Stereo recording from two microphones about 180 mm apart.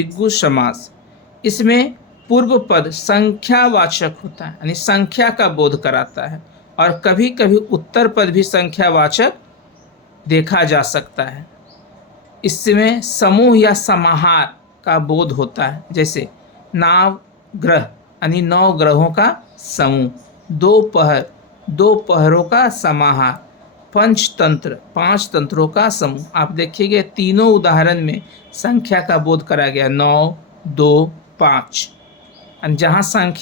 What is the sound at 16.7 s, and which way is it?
Speech, 65° left (ahead or behind).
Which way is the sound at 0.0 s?
65° left (ahead or behind).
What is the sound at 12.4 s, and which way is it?
Speech, 65° left (ahead or behind).